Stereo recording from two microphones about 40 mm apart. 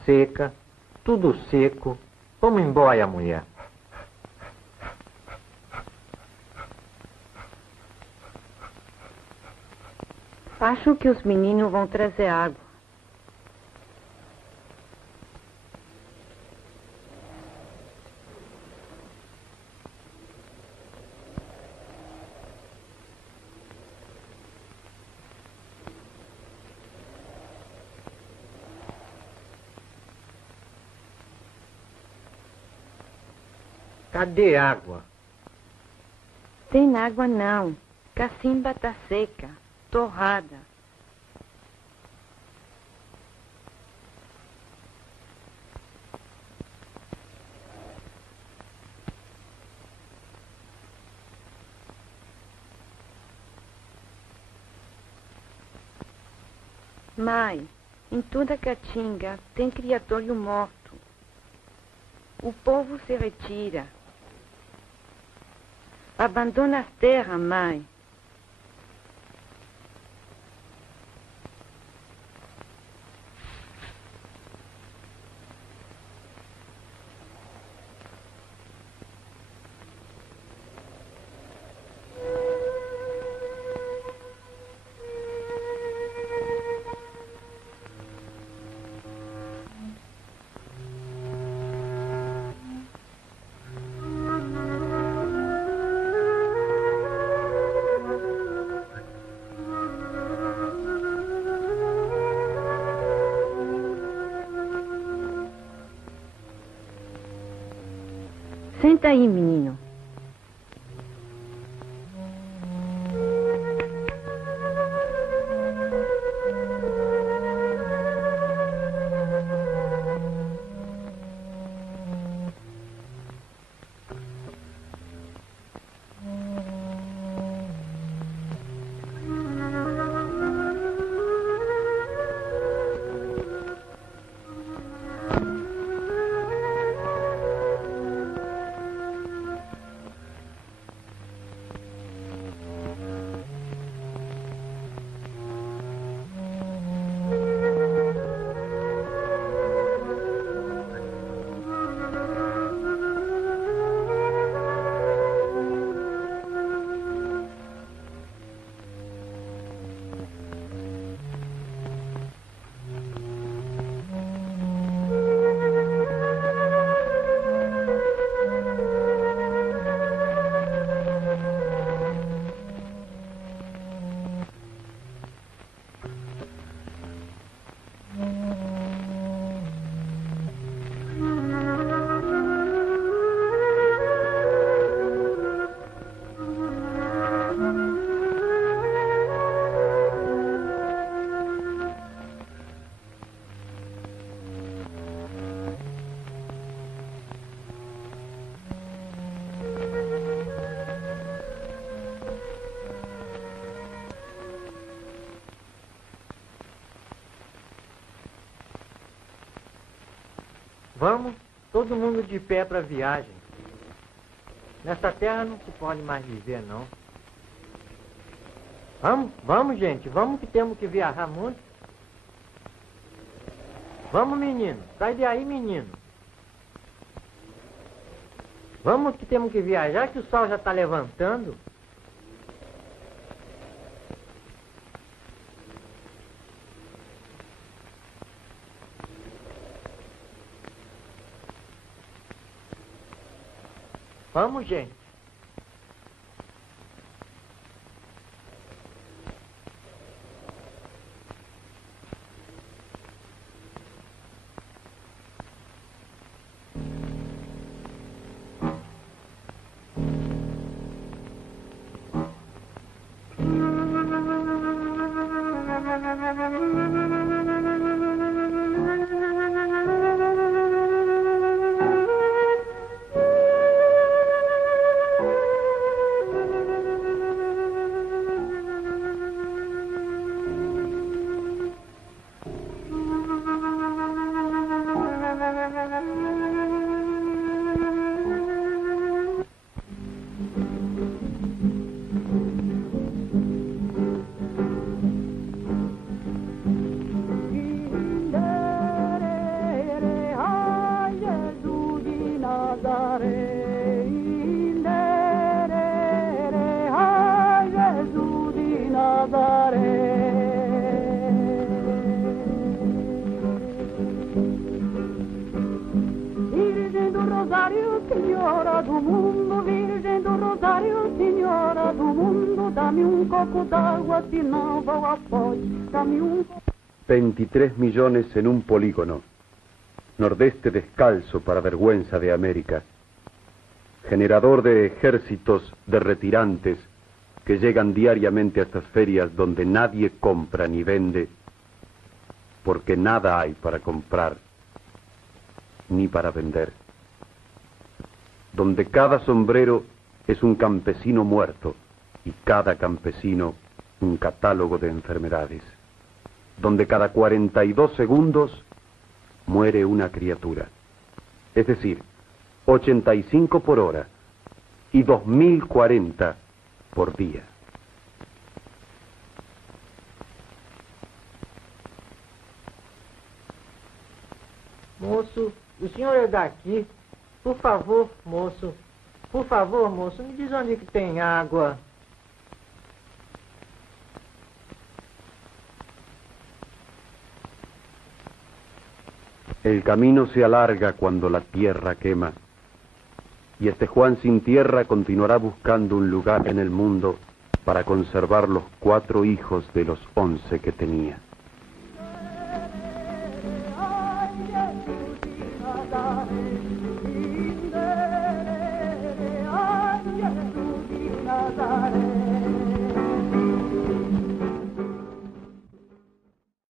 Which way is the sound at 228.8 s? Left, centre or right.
Left.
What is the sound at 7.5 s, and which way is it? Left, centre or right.
Dog, left.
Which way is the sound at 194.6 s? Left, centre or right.
Left.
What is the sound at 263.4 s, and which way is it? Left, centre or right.
Music, left.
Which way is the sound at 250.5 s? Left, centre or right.
Centre.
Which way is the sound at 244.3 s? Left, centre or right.
Left.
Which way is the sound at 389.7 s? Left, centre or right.
Left.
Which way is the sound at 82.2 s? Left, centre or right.
Left.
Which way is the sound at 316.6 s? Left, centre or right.
Left.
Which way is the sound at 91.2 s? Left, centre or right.
Left.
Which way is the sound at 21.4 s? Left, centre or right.
Left.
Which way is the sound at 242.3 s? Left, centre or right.
Left.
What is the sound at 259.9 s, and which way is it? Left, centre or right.
Music, left.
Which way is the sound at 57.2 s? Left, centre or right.
Left.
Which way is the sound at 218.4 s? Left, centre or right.
Left.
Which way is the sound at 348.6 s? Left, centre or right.
Left.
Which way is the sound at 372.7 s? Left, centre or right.
Left.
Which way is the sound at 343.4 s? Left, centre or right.
Left.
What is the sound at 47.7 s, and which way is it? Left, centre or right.
Rain on surface, left.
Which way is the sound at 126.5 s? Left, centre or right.
Left.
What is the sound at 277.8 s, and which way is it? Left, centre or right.
Flute, left.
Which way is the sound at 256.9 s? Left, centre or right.
Left.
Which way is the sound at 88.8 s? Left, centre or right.
Left.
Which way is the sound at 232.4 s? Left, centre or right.
Centre.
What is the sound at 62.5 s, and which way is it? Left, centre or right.
Speech, left.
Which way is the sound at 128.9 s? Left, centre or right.
Left.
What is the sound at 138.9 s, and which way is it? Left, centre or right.
Music, left.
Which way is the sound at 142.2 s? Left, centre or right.
Left.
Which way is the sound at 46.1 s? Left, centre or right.
Left.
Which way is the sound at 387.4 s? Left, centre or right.
Left.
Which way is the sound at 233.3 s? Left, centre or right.
Left.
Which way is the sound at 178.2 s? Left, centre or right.
Left.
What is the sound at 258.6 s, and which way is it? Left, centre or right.
Music, left.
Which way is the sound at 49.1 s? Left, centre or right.
Left.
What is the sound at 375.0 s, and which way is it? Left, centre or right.
A woman's voice, left.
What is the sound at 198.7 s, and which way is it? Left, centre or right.
Music, left.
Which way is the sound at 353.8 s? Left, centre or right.
Centre.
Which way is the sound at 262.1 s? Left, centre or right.
Left.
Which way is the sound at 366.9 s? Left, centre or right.
Left.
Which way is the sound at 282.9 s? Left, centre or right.
Left.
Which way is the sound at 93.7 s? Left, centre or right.
Left.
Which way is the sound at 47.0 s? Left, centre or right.
Left.